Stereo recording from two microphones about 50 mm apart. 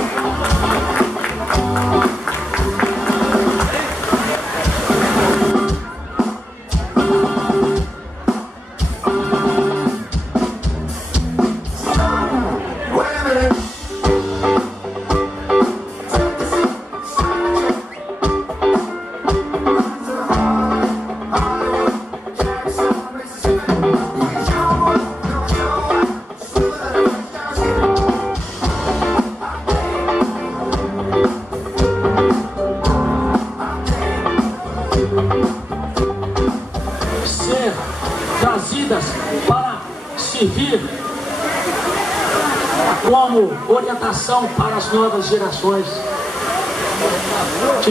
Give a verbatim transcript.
Trazidas para servir como orientação para as novas gerações.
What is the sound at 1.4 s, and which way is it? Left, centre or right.
Music, centre.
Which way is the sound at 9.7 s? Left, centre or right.
Centre.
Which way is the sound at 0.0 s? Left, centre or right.
Centre.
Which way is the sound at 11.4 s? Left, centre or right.
Centre.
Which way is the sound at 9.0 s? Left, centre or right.
Centre.